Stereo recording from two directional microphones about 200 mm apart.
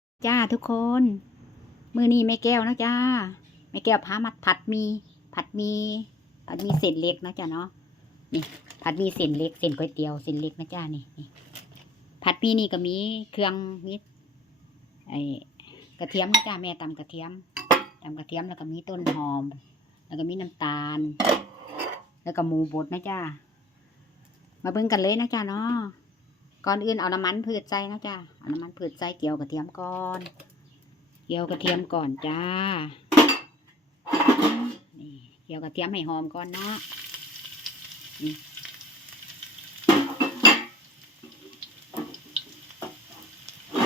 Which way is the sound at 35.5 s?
30° left (ahead or behind).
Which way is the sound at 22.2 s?
15° left (ahead or behind).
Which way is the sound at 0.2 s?
15° left (ahead or behind).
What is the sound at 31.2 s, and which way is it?
Speech, 25° left (ahead or behind).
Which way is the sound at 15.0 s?
25° left (ahead or behind).